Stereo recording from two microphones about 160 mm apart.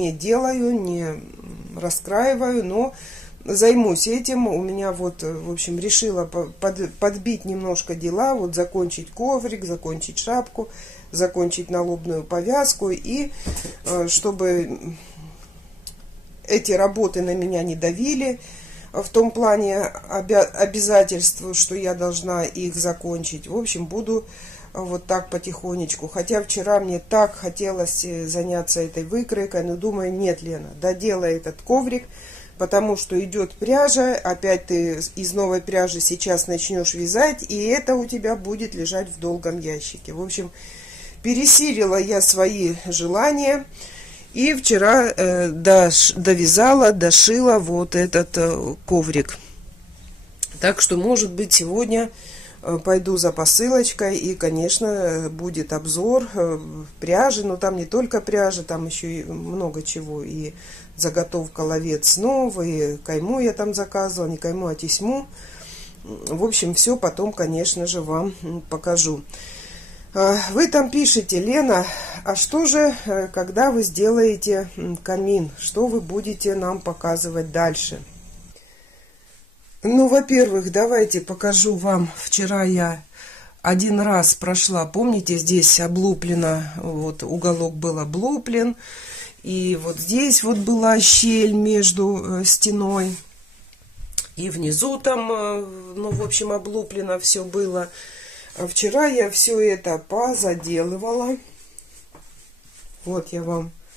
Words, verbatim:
Не делаю, не раскраиваю, но займусь этим. У меня вот, в общем, решила под, подбить немножко дела, вот закончить коврик, закончить шапку, закончить налобную повязку, и чтобы эти работы на меня не давили в том плане обязательств, что я должна их закончить. В общем, буду вот так потихонечку. Хотя вчера мне так хотелось заняться этой выкройкой, но думаю, нет, Лена, доделай этот коврик, потому что идет пряжа, опять ты из новой пряжи сейчас начнешь вязать, и это у тебя будет лежать в долгом ящике. В общем, пересилила я свои желания, и вчера э, дош, довязала, дошила вот этот э, коврик. Так что, может быть, сегодня э, пойду за посылочкой, и, конечно, будет обзор э, пряжи, но там не только пряжа, там еще и много чего, и заготовка ловец снов, и кайму я там заказывала, не кайму, а тесьму. В общем, все потом, конечно же, вам покажу. Вы там пишете, Лена, а что же, когда вы сделаете камин, что вы будете нам показывать дальше? Ну, во-первых, давайте покажу вам. Вчера я один раз прошла, помните, здесь облуплено, вот уголок был облуплен, и вот здесь вот была щель между стеной, и внизу там, ну, в общем, облуплено все было. Вчера я все это позаделывала. Вот я вам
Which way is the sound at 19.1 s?
5° left (ahead or behind).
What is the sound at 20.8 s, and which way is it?
Speech, 5° left (ahead or behind).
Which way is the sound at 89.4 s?
5° left (ahead or behind).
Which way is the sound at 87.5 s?
5° left (ahead or behind).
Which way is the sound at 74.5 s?
10° left (ahead or behind).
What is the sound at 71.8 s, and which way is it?
Speech, 50° left (ahead or behind).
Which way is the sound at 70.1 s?
10° left (ahead or behind).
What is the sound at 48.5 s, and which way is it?
Speech, 10° left (ahead or behind).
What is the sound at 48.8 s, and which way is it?
Speech, 5° right (ahead or behind).